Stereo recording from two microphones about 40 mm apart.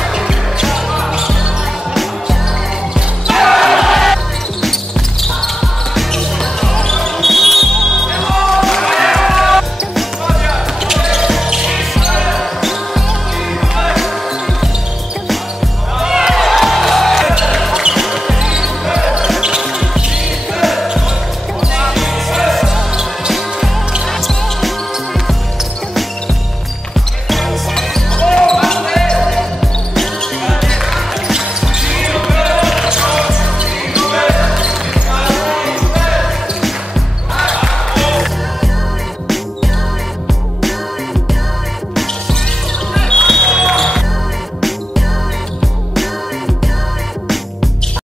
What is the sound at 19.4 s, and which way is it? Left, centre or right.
Music, right.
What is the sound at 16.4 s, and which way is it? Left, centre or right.
Music, centre.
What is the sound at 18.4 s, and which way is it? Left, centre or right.
Basketball bounce, centre.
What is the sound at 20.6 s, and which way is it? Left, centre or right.
Music, centre.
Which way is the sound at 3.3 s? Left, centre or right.
Centre.